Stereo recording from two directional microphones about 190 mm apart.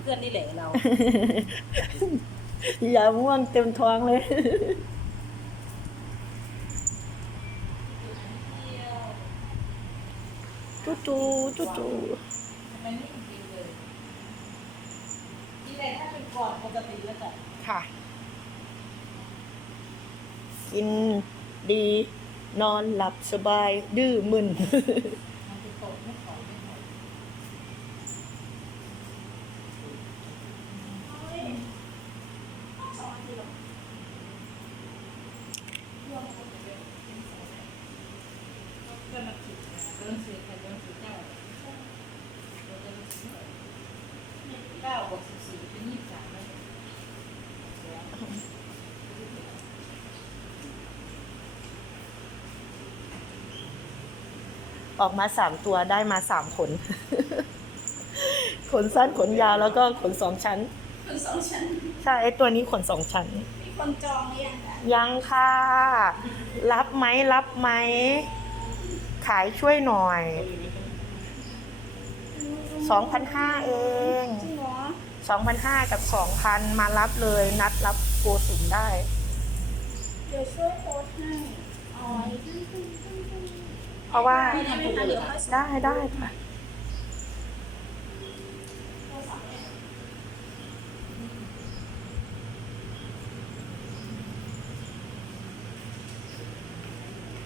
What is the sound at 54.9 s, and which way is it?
A woman's voice, 20° left (ahead or behind).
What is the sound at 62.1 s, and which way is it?
A woman's voice, 15° left (ahead or behind).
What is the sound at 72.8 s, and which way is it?
Speech, 15° left (ahead or behind).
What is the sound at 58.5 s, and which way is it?
A woman's voice, 20° left (ahead or behind).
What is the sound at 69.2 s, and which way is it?
Speech, 15° left (ahead or behind).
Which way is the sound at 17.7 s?
5° left (ahead or behind).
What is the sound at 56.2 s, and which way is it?
Speech, 10° left (ahead or behind).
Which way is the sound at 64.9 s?
20° left (ahead or behind).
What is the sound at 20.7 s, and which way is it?
Speech, 20° left (ahead or behind).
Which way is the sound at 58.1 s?
20° left (ahead or behind).